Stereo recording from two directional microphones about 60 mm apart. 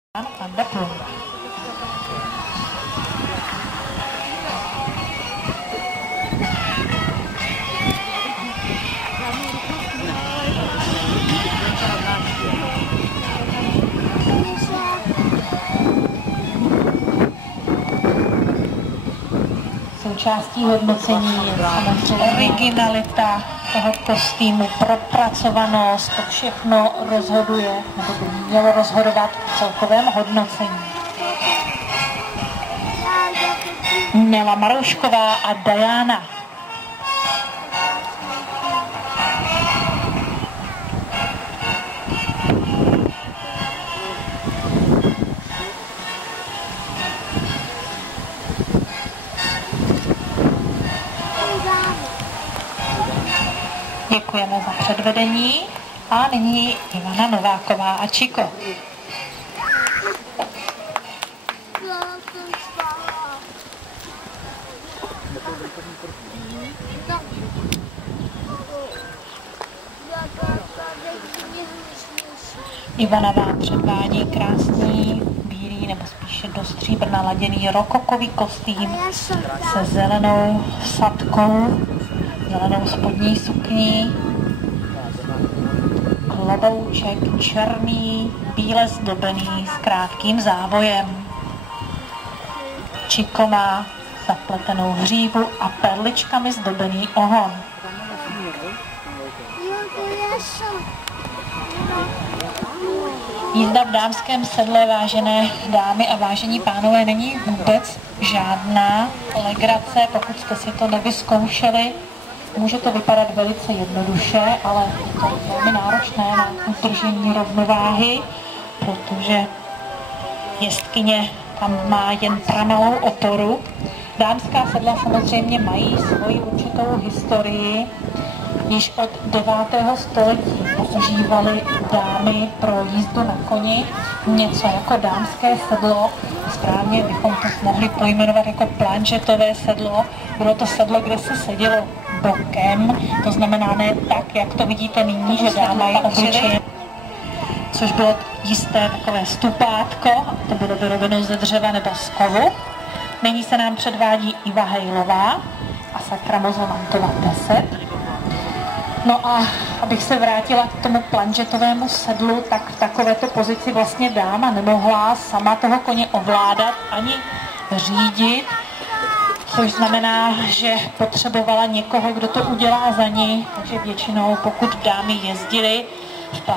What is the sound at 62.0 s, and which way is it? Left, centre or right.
Clapping, right.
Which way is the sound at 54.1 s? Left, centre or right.
Left.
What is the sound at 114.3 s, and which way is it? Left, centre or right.
A woman's voice, left.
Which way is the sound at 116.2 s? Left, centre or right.
Left.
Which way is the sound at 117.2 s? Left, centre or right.
Left.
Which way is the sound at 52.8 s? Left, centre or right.
Left.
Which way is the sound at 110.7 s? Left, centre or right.
Centre.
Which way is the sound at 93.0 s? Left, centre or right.
Centre.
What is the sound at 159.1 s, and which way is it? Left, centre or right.
A woman's voice, left.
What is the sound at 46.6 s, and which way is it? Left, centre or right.
Music, left.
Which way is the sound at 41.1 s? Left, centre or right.
Left.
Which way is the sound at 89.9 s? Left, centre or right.
Centre.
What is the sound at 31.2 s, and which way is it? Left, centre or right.
Music, left.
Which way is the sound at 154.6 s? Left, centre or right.
Left.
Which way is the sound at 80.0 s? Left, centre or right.
Centre.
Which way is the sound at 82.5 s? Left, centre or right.
Centre.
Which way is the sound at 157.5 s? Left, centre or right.
Left.